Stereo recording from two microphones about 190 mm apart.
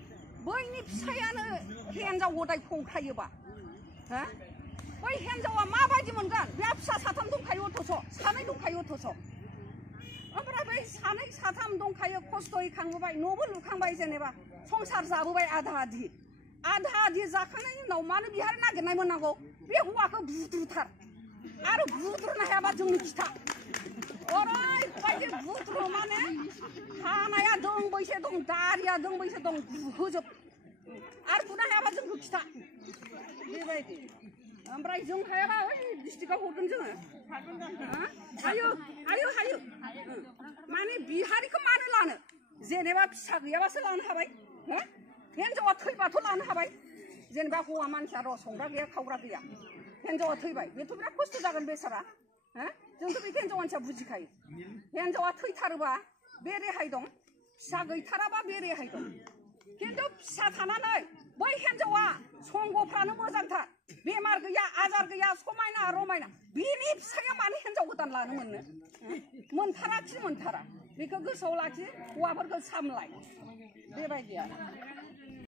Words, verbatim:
बैनि फिसायानो हिनजाव गदाय फंखायोबा हा बै हिनजावा माबायदि मोनगोन बे फिसा साथाम दंखायो अथ'स' सानै दंखायो अथ'स' ओमफ्राय बै सानै साथाम दंखायो खस्थ'यै खांबोबाय न'बो लुखांबाय जेनेबा संसार जाबोबाय आधा आधि आधा आधि जाखांनायनि उनाव मानो बिहार नागिरनाय मोननांगौ बे हौवाखौ बुद्रुथार आरो बुद्रुनो हायाबा जोंनि खिथा ओरैबायदि बुद्रु माने खानाया दोंबैसे दं दारिया दोंबैसे दं गुहोजोब आरो बुनो हायाबा जोंखौ खिथा बेबायदि ओमफ्राय जों हायाबा ओइ डिस्ट्रिक्टआव हरगोन जोङो हायो हायो हायो माने बिहारिखौ मानो लानो जेनेबा फिसा गैयाबासो लानो हाबाय हो हिनजावा थैबाथ' लानो हाबाय जेनेबा हौवा मानसिया र' संग्रा गैया खावग्रा गैया हिनजावा थैबाय बेथ' बिराद खस्थ' जागोन बेसारा हो जोंथ' बे हिनजाव मानसिया बुजिखायो हिनजावा थैथारोबा बे रेहाय दं फिसा गैथाराबा बे रेहाय दं खिन्थु फिसा थानानै बै हिनजावा संगफ्रानो मोजांथार बेमार गैया आजार गैया समायना रमायना बेनि फिसाया मानो हिनजाव गोदान लानो मोननो मोनथारा खि मोनथारा बेखौ गोसोआव लाखि हौवाफोरखौ सामलाय बेबायदि आरो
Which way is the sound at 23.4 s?
55° left (ahead or behind).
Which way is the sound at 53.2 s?
20° right (ahead or behind).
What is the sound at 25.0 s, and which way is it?
Speech, 30° right (ahead or behind).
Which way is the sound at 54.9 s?
20° right (ahead or behind).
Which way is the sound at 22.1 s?
20° right (ahead or behind).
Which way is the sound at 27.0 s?
20° right (ahead or behind).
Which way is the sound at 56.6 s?
15° right (ahead or behind).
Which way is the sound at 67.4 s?
20° right (ahead or behind).